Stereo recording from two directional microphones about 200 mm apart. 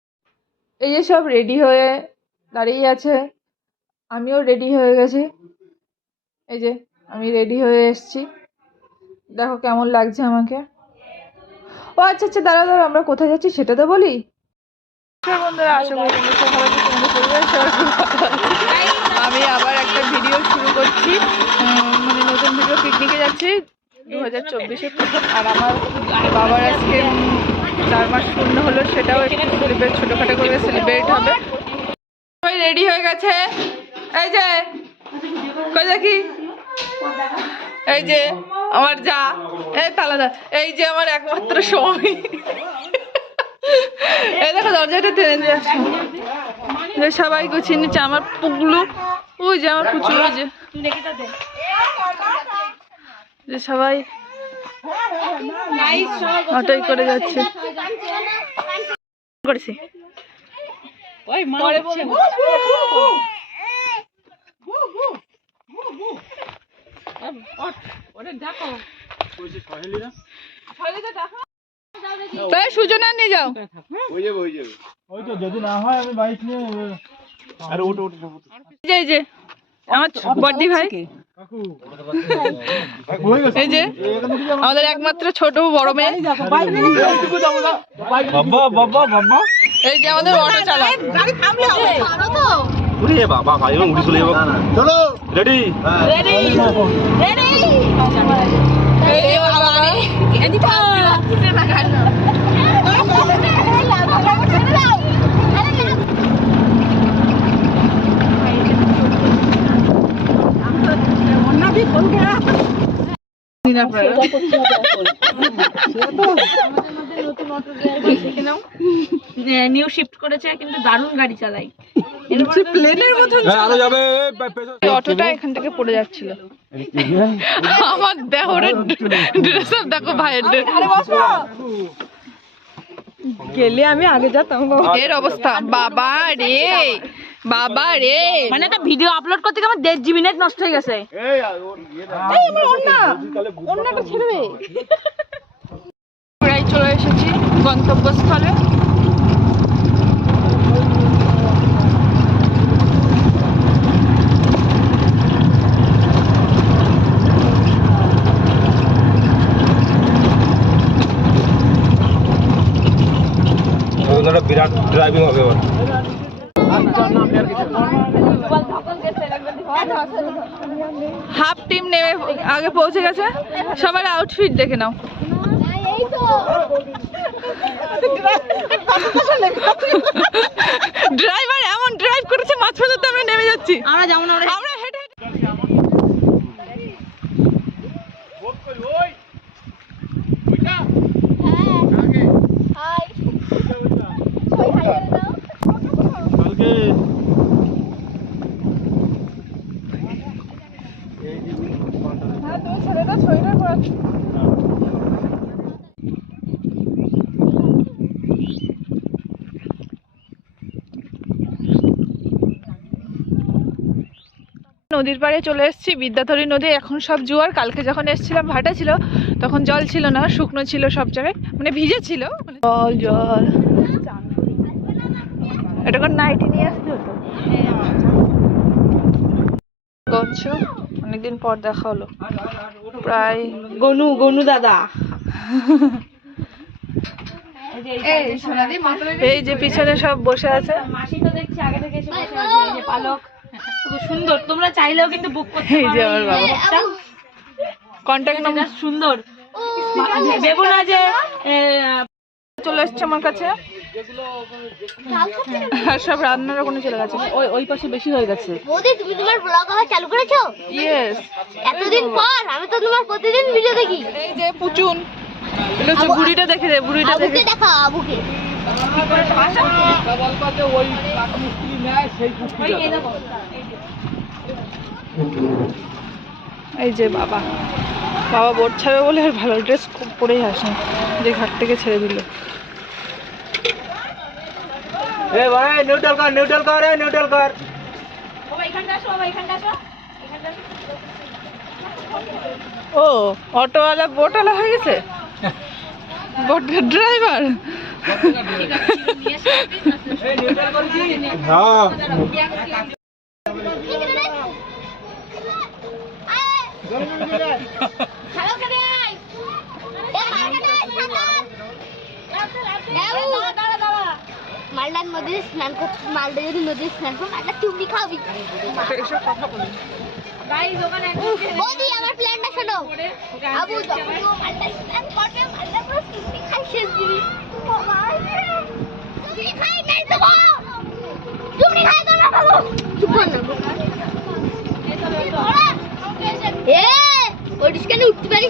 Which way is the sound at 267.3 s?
35° right (ahead or behind).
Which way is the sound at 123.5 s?
30° right (ahead or behind).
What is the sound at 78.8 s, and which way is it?
A man's voice, 5° right (ahead or behind).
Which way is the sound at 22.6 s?
20° left (ahead or behind).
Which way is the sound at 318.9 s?
10° right (ahead or behind).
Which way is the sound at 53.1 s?
10° right (ahead or behind).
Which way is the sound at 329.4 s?
45° right (ahead or behind).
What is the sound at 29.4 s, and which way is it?
Speech, 10° left (ahead or behind).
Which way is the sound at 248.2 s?
10° right (ahead or behind).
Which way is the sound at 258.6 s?
35° left (ahead or behind).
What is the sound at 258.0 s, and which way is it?
A woman's voice, 15° left (ahead or behind).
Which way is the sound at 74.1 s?
50° left (ahead or behind).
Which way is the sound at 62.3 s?
25° left (ahead or behind).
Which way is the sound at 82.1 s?
5° right (ahead or behind).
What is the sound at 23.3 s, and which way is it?
A man's voice, 5° right (ahead or behind).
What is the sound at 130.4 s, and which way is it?
Speech, 40° left (ahead or behind).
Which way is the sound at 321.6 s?
15° right (ahead or behind).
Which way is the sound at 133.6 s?
45° left (ahead or behind).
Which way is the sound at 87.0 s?
10° right (ahead or behind).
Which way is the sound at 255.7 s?
Centre (ahead or behind).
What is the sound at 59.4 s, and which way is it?
Speech, 5° right (ahead or behind).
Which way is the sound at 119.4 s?
50° left (ahead or behind).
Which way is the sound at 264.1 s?
15° right (ahead or behind).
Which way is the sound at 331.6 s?
45° right (ahead or behind).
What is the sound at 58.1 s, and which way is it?
Children playing, 10° right (ahead or behind).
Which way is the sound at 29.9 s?
20° left (ahead or behind).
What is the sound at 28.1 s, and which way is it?
A woman's voice, 10° right (ahead or behind).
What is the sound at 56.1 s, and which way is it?
Speech, 10° right (ahead or behind).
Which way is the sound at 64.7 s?
45° left (ahead or behind).